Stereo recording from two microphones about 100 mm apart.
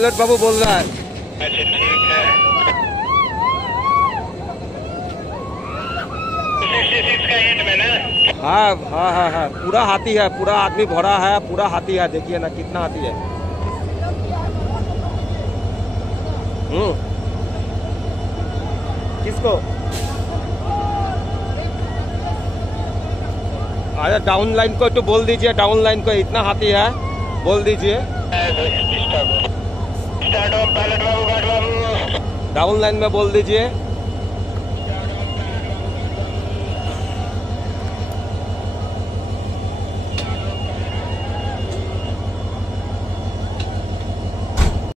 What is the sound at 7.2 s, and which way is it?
Speech, centre (ahead or behind).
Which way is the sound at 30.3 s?
40° left (ahead or behind).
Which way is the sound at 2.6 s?
25° right (ahead or behind).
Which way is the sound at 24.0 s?
Centre (ahead or behind).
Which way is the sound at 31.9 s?
5° left (ahead or behind).